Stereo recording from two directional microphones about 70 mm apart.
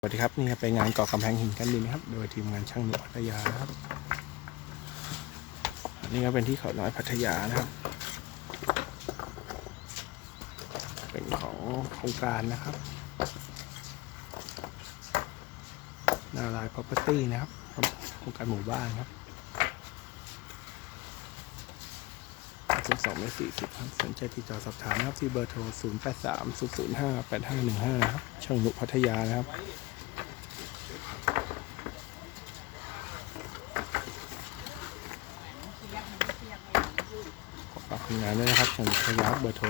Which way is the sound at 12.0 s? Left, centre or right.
Centre.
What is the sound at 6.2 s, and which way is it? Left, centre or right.
Speech, centre.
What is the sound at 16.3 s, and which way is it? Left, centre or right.
Speech, centre.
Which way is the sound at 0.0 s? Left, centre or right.
Centre.